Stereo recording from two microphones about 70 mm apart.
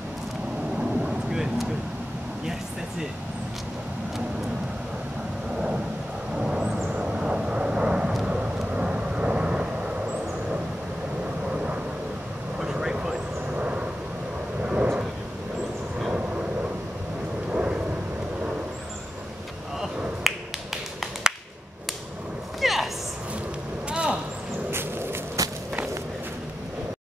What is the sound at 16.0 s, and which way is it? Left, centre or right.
Vehicle, centre.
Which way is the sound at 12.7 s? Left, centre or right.
Centre.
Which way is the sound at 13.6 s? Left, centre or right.
Centre.